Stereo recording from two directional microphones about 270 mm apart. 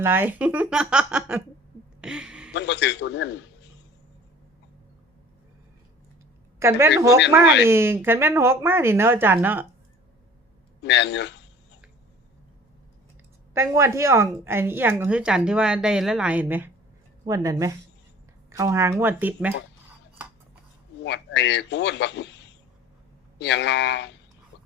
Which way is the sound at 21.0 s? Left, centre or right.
Left.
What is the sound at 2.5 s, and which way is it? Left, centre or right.
A man's voice, left.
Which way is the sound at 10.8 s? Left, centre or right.
Left.